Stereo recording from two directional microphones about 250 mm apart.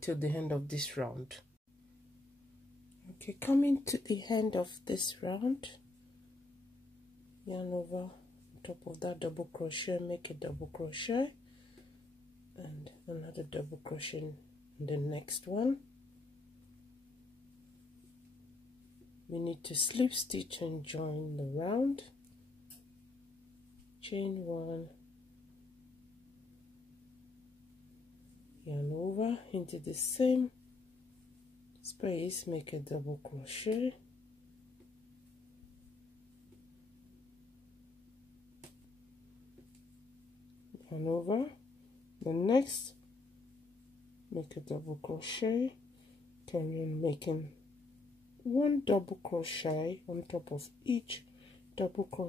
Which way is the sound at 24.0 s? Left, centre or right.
Left.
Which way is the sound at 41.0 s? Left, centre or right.
Centre.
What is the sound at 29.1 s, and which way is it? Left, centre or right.
Speech, left.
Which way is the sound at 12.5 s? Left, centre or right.
Left.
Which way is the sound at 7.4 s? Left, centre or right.
Centre.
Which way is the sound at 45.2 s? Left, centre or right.
Centre.